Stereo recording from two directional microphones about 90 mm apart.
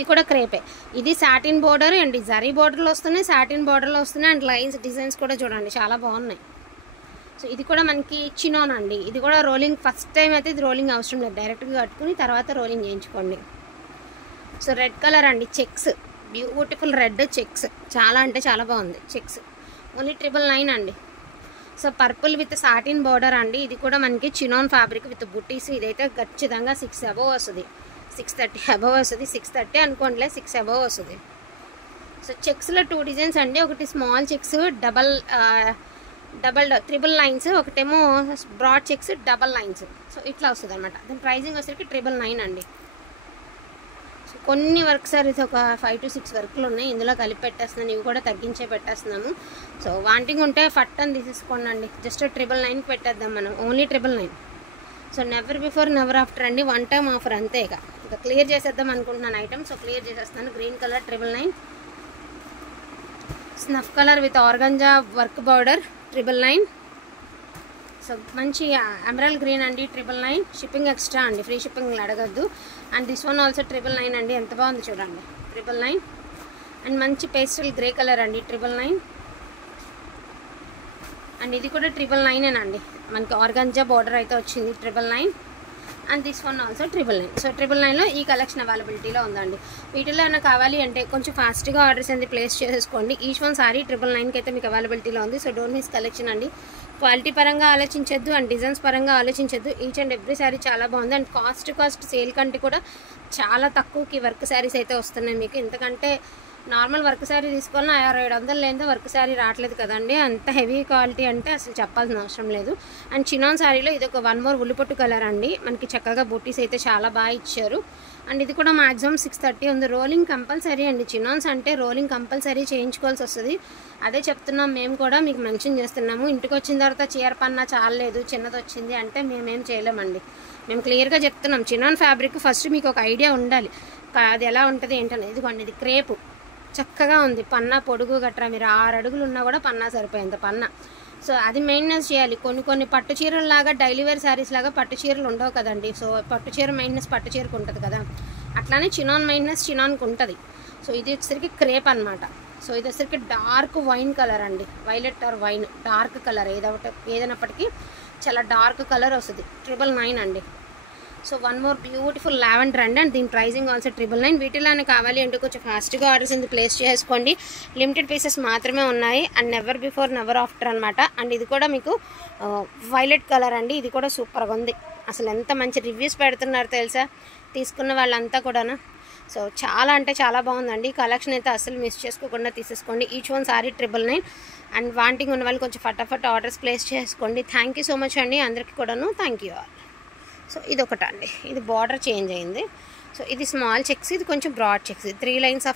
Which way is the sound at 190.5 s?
35° right (ahead or behind).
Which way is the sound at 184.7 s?
5° left (ahead or behind).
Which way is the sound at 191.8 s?
5° right (ahead or behind).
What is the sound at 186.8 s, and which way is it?
Speech, 10° right (ahead or behind).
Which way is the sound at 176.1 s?
Centre (ahead or behind).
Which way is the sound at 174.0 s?
25° right (ahead or behind).